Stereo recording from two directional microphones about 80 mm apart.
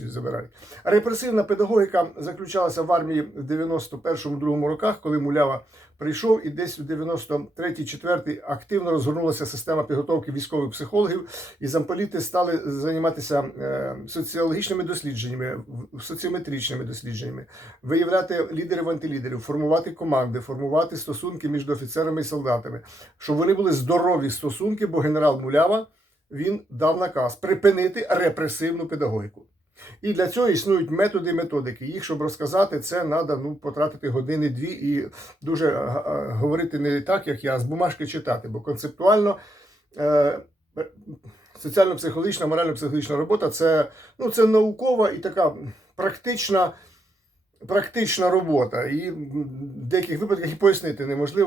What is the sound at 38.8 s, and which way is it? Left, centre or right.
Speech, right.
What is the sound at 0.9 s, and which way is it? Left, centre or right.
Speech, right.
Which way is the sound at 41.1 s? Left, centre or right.
Right.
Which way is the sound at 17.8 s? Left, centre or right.
Right.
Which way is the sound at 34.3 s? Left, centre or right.
Right.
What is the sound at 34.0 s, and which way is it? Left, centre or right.
Speech, right.